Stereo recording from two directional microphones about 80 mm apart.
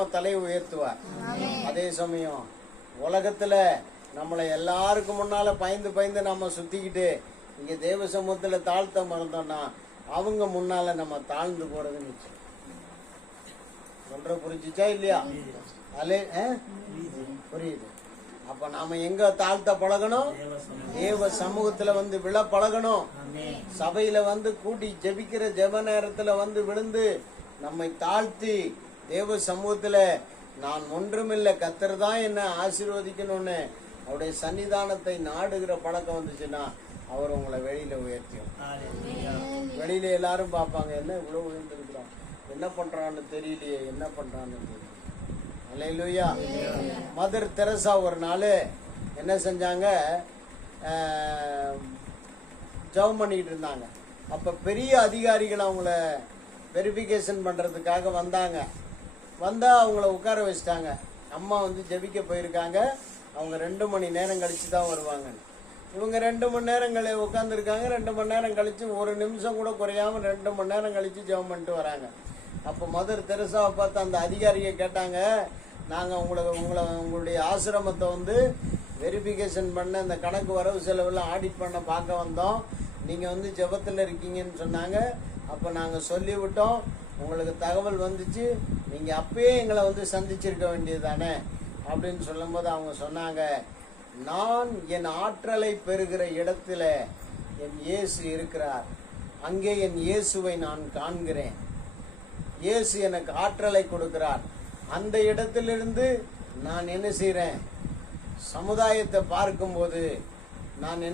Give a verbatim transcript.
தலை உயர்த்துவார். அதே சமயம் உலகத்துல நம்மளை எல்லாருக்கும் முன்னால பயந்து பயந்து நம்ம சுத்திக்கிட்டு இங்க தேவ சமூகத்துல தாழ்த்த மறந்தோம்னா அவங்க முன்னால நம்ம தாழ்ந்து போறது நிச்சயம். சொல்ற புரிஞ்சுச்சா இல்லையா? அலே புரியுது. அப்ப நாம எங்க தாழ்த்த பழகணும்? தேவ சமூகத்துல வந்து விழ பழகணும். சபையில வந்து கூட்டி ஜெபிக்கிற ஜெப நேரத்துல வந்து விழுந்து நம்மை தாழ்த்தி தேவ சமூகத்துல நான் ஒன்றுமில்லை, கர்த்தர் தான் என்ன ஆசீர்வதிக்கணும்னு அவருடைய சன்னிதானத்தை நாடுகிற பழக்கம் வந்துச்சுன்னா அவர் உங்களை வெளியில உயர்த்தியும். வெளியில எல்லாரும் பார்ப்பாங்க, என்ன இவ்வளவு உயர்ந்திருக்கிறான், என்ன பண்றான்னு தெரியலையே, என்ன பண்றான்னு தெரியல. அல்லேலூயா. மதர் தெரசா ஒரு நாள் என்ன செஞ்சாங்க, ஜெபம் பண்ணிட்டு இருந்தாங்க. அப்ப பெரிய அதிகாரிகள் அவங்கள வெரிஃபிகேஷன் பண்றதுக்காக வந்தாங்க. வந்தா அவங்கள உட்கார வச்சுட்டாங்க. அம்மா வந்து ஜெபிக்க போயிருக்காங்க, அவங்க ரெண்டு மணி நேரம் கழிச்சு தான் வருவாங்க. இவங்க ரெண்டு மணி நேரம் கழி உட்காந்துருக்காங்க. ரெண்டு மணி நேரம் கழிச்சு ஒரு நிமிஷம் கூட குறையாம ரெண்டு மணி நேரம் கழிச்சு ஜெபம் பண்ணிட்டு வராங்க. அப்போ மதர் தெரசாவை பார்த்து அந்த அதிகாரியை கேட்டாங்க, நாங்கள் உங்களை உங்களை உங்களுடைய ஆசிரமத்தை வந்து வெரிஃபிகேஷன் பண்ண இந்த கணக்கு வரவு செலவெல்லாம் ஆடிட் பண்ண பார்க்க வந்தோம், நீங்கள் வந்து ஜெபத்தில் இருக்கீங்கன்னு சொன்னாங்க. அப்போ நாங்கள் சொல்லிவிட்டோம், உங்களுக்கு தகவல் வந்துச்சு, நீங்கள் அப்பயே எங்களை வந்து சந்திச்சிருக்க வேண்டியது தானே அப்படின்னு சொல்லும்போது அவங்க சொன்னாங்க, நான் என் ஆற்றலை பெறுகிற இடத்துல என் இயேசு இருக்கிறார், அங்கே என் இயேசுவை நான் காண்கிறேன். இயேசு எனக்கு ஆற்றலை கொடுக்கிறார். அந்த இடத்திலிருந்து நான் என்ன செய்றேன், சமுதாயத்தை பார்க்கும்போது நான்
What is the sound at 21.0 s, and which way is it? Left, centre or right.
A man's voice, centre.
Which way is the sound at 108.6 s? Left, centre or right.
Centre.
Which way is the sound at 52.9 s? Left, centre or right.
Centre.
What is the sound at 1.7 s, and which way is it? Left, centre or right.
A man's voice, centre.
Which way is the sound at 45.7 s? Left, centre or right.
Centre.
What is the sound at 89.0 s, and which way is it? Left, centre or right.
A man's voice, centre.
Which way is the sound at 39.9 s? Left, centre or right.
Centre.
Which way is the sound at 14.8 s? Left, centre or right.
Centre.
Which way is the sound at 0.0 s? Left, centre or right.
Centre.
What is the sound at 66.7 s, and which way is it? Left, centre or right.
A man's voice, centre.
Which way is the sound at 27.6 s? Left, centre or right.
Centre.